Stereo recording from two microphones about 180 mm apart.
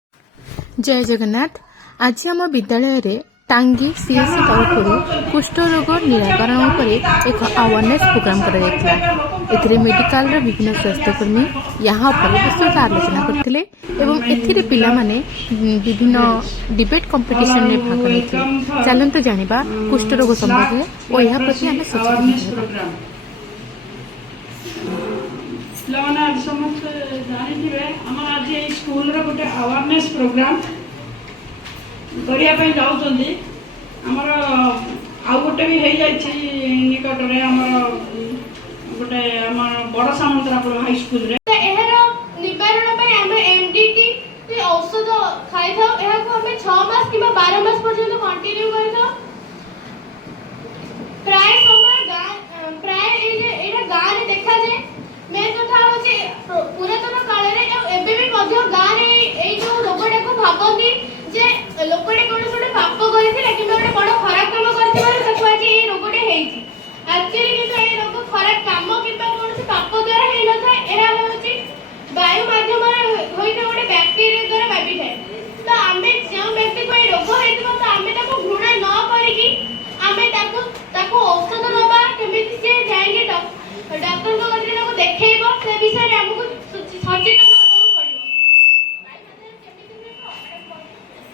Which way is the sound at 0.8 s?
15° left (ahead or behind).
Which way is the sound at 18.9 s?
10° left (ahead or behind).